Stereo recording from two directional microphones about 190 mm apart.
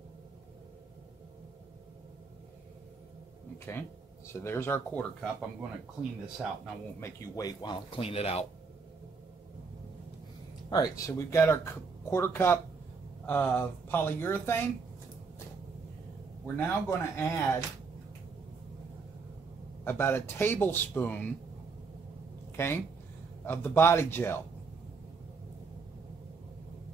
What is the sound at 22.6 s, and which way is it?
Speech, 15° left (ahead or behind).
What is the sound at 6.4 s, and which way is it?
Speech, centre (ahead or behind).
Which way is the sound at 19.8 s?
10° left (ahead or behind).